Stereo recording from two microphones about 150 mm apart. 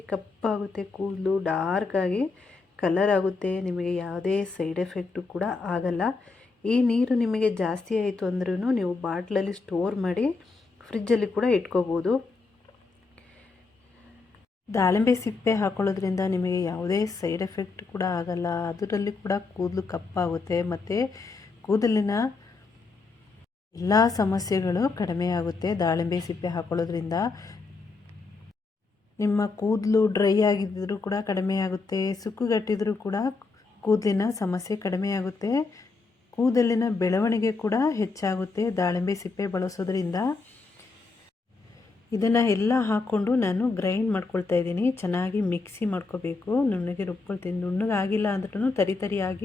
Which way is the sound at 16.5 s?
25° left (ahead or behind).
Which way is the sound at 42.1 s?
20° left (ahead or behind).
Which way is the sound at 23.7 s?
25° left (ahead or behind).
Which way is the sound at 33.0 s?
25° left (ahead or behind).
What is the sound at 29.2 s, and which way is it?
Speech, 20° left (ahead or behind).